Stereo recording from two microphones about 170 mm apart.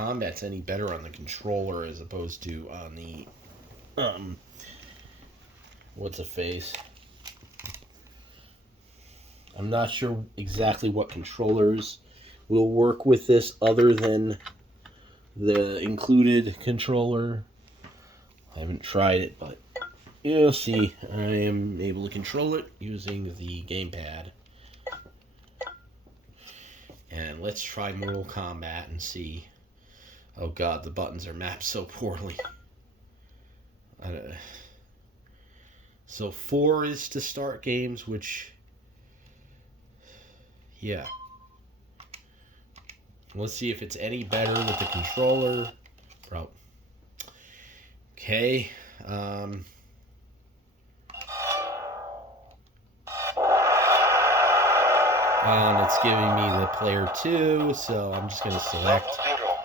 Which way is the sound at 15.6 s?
35° right (ahead or behind).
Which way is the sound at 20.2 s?
30° right (ahead or behind).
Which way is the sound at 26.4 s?
45° right (ahead or behind).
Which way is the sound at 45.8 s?
45° right (ahead or behind).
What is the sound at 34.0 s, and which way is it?
Speech, 50° right (ahead or behind).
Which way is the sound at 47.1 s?
50° right (ahead or behind).